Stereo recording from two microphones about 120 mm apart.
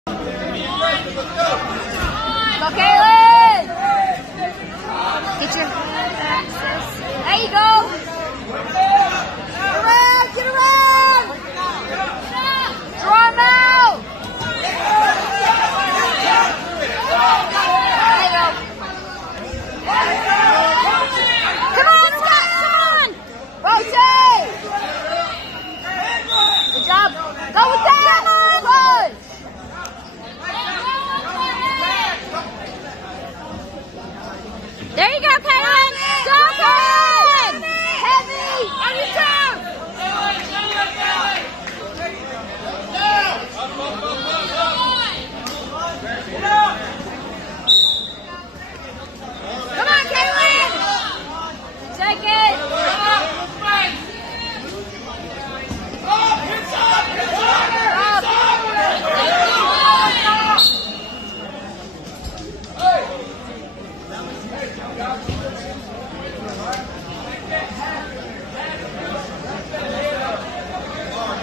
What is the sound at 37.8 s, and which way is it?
Children playing, 5° right (ahead or behind).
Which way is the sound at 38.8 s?
10° right (ahead or behind).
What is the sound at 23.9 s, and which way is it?
Run, 20° right (ahead or behind).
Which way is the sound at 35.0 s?
10° right (ahead or behind).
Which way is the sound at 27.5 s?
20° right (ahead or behind).